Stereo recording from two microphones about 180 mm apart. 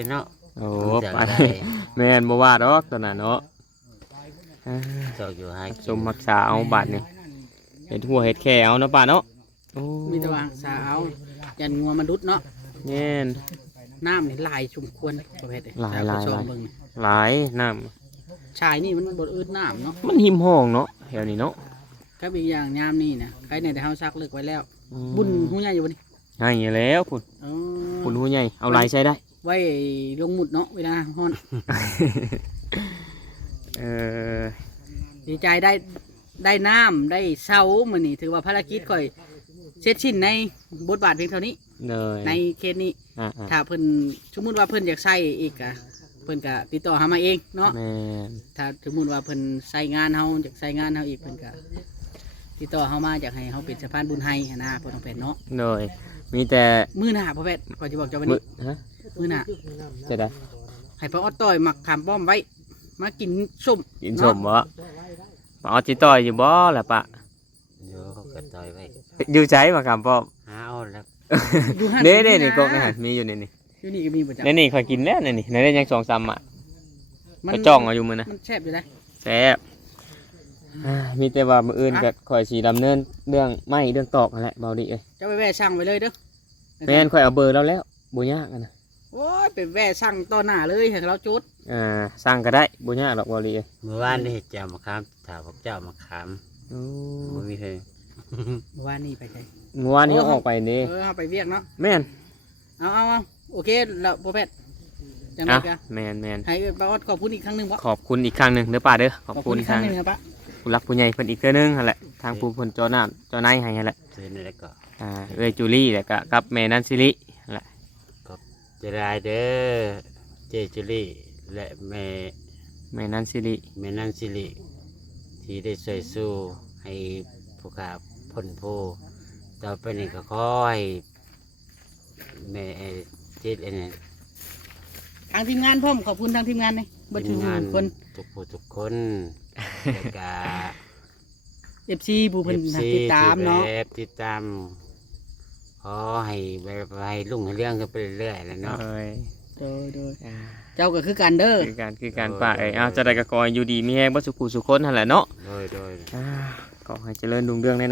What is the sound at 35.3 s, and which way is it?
Speech, 70° left (ahead or behind).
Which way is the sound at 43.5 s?
65° left (ahead or behind).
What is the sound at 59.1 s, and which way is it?
Speech, 65° left (ahead or behind).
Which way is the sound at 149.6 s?
50° left (ahead or behind).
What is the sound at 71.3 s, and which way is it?
Speech, 15° left (ahead or behind).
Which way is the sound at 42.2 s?
65° left (ahead or behind).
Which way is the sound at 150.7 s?
50° left (ahead or behind).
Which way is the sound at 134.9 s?
60° left (ahead or behind).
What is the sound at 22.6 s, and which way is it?
Speech, 70° left (ahead or behind).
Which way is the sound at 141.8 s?
45° left (ahead or behind).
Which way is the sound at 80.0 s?
15° left (ahead or behind).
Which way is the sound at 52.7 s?
65° left (ahead or behind).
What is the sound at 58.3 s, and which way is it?
Speech, 25° left (ahead or behind).